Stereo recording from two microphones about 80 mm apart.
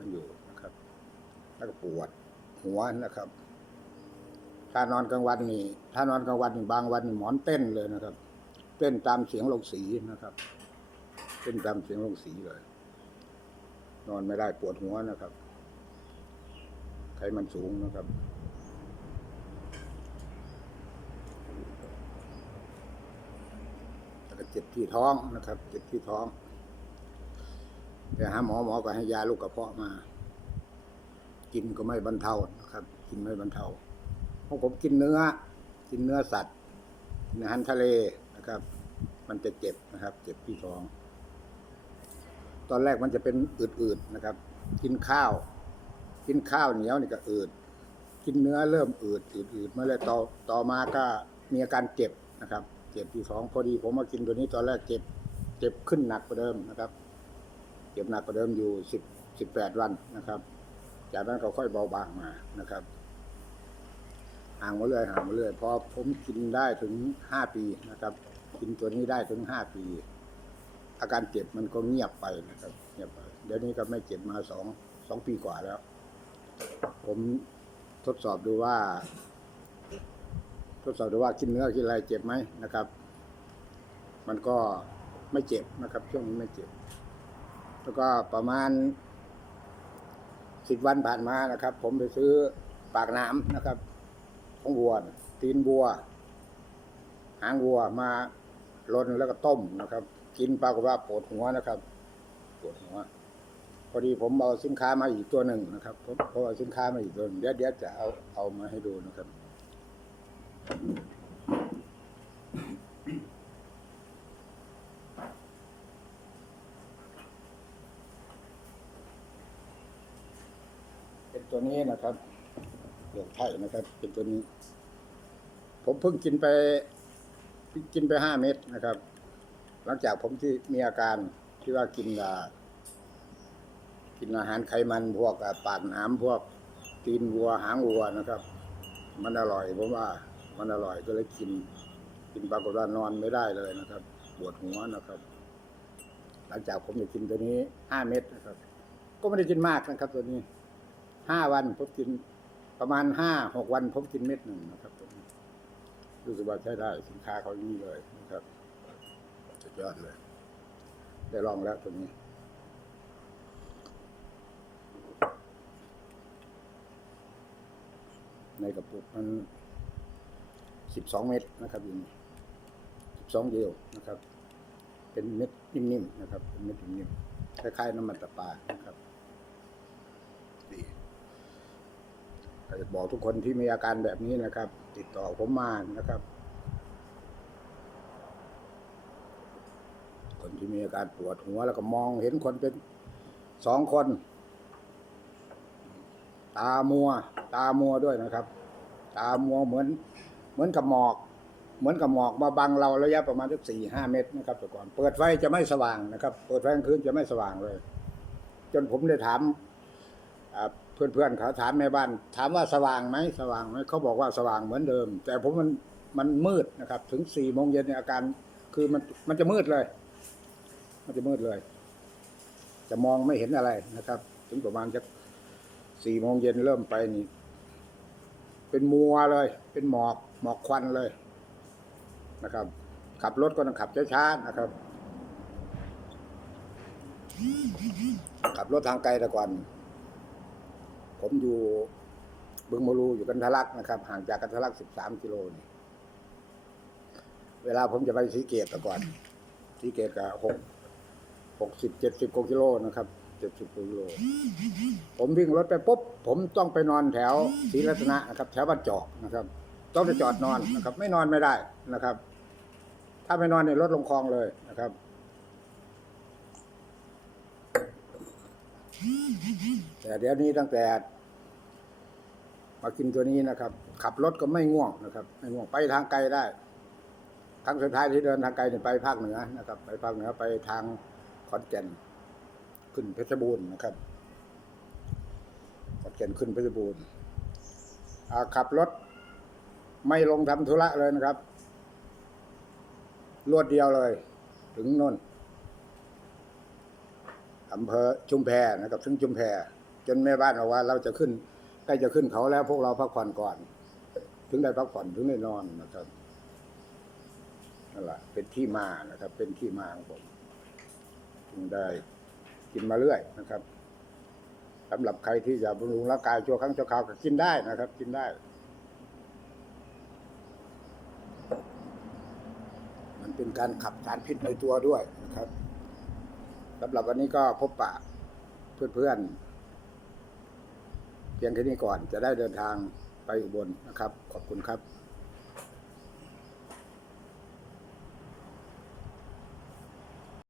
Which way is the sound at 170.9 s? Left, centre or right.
Centre.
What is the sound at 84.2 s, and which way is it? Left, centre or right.
Speech, centre.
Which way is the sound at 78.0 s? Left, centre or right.
Centre.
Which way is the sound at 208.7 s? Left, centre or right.
Centre.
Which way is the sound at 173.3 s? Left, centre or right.
Centre.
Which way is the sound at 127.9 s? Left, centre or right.
Centre.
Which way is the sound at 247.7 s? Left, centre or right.
Centre.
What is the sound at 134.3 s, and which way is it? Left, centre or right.
Speech, centre.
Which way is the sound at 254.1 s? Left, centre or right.
Right.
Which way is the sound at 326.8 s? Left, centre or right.
Centre.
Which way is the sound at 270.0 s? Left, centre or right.
Centre.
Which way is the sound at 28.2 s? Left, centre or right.
Centre.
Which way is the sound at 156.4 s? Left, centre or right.
Centre.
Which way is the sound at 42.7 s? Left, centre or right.
Centre.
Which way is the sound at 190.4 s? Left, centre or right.
Centre.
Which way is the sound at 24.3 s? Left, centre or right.
Centre.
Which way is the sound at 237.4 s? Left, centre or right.
Right.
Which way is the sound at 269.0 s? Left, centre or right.
Right.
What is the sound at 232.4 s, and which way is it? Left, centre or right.
A man's voice, centre.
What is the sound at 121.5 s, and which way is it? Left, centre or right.
Speech, centre.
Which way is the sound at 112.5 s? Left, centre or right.
Left.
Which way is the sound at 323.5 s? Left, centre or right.
Centre.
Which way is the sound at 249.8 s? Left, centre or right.
Centre.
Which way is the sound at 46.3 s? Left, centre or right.
Centre.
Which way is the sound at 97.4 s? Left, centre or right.
Centre.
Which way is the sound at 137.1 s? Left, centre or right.
Centre.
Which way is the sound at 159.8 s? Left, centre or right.
Centre.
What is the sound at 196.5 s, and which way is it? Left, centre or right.
A man's voice, centre.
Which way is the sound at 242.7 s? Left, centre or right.
Centre.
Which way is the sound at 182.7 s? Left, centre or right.
Centre.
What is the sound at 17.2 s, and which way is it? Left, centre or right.
A man's voice, centre.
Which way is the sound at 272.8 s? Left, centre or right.
Centre.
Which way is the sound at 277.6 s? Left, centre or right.
Centre.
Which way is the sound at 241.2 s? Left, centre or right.
Left.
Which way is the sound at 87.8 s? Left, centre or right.
Centre.